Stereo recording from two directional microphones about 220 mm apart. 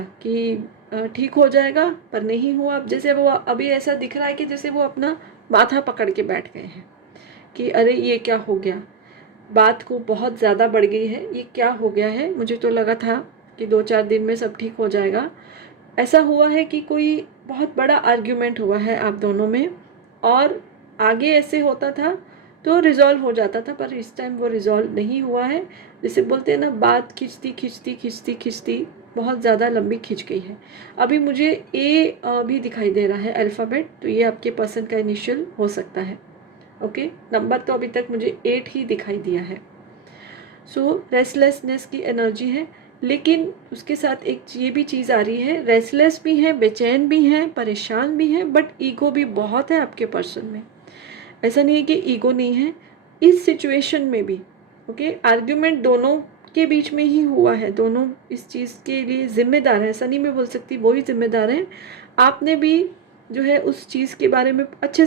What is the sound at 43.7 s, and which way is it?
A woman's voice, 45° right (ahead or behind).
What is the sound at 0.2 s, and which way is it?
Speech, 45° right (ahead or behind).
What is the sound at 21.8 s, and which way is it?
Speech, 45° right (ahead or behind).